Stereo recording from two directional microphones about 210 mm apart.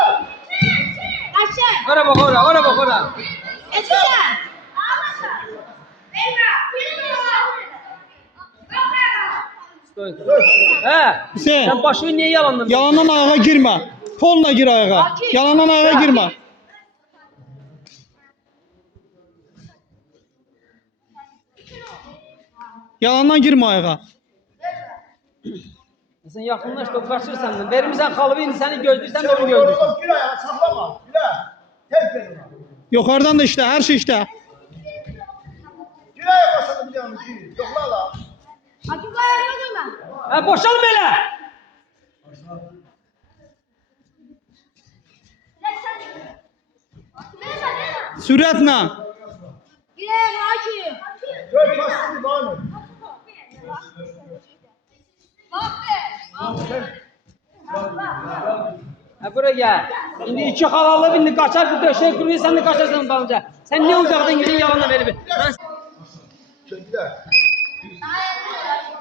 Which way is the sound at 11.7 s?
5° left (ahead or behind).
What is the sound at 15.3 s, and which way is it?
A man's voice, 35° left (ahead or behind).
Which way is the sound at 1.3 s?
15° right (ahead or behind).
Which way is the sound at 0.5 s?
5° left (ahead or behind).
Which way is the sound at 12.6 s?
35° left (ahead or behind).